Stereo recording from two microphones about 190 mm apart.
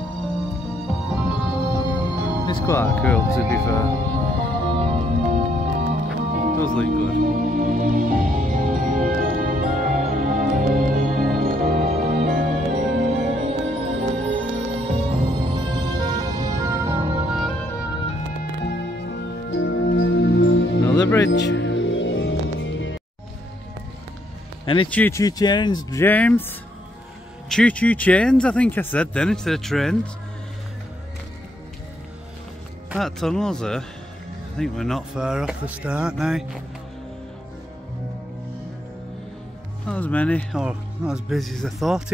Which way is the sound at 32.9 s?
Centre (ahead or behind).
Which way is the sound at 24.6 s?
25° left (ahead or behind).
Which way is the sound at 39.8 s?
10° left (ahead or behind).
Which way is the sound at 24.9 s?
10° left (ahead or behind).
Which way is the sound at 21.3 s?
70° left (ahead or behind).